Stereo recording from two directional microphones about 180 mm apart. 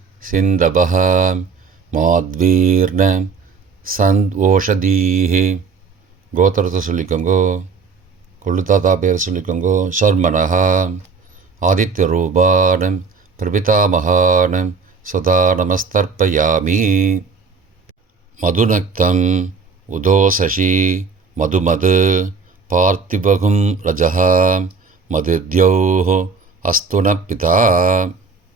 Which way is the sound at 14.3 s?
45° right (ahead or behind).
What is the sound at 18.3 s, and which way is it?
Speech, 50° right (ahead or behind).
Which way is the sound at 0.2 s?
50° right (ahead or behind).